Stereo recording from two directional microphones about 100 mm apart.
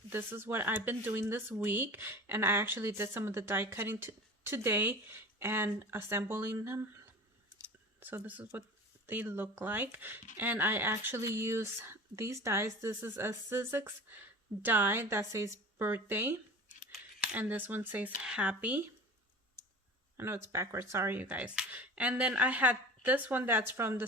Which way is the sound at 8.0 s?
20° right (ahead or behind).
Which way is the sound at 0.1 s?
20° right (ahead or behind).